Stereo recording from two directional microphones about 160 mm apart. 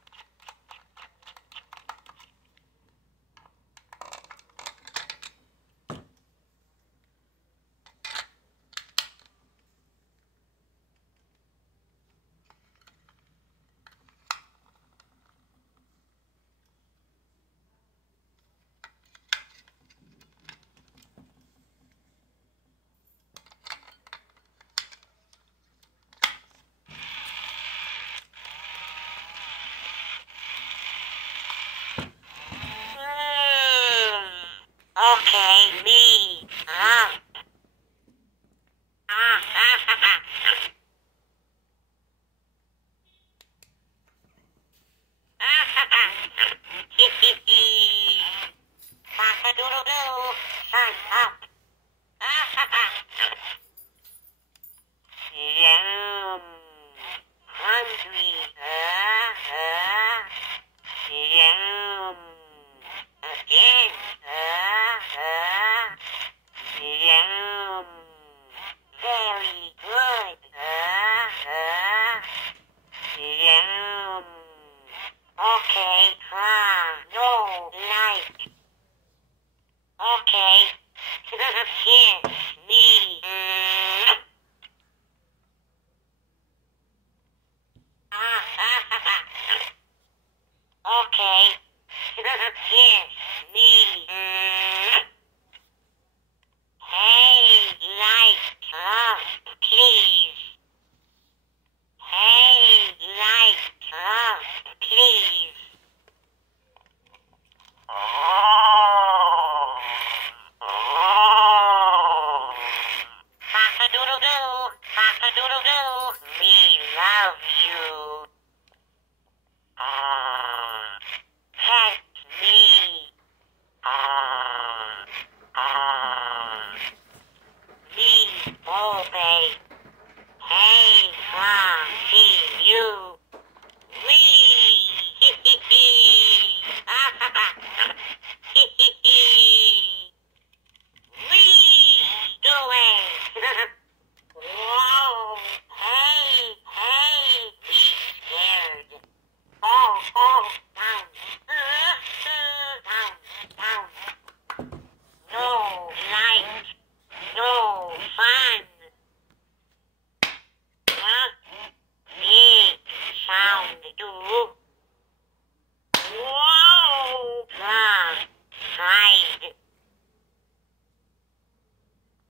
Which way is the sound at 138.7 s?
15° left (ahead or behind).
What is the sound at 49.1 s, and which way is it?
Telephone, 20° left (ahead or behind).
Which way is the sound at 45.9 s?
10° left (ahead or behind).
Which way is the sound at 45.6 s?
5° right (ahead or behind).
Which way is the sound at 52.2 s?
10° left (ahead or behind).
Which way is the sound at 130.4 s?
15° left (ahead or behind).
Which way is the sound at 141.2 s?
20° left (ahead or behind).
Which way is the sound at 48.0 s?
25° left (ahead or behind).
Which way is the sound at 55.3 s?
15° left (ahead or behind).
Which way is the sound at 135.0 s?
15° left (ahead or behind).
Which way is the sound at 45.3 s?
10° left (ahead or behind).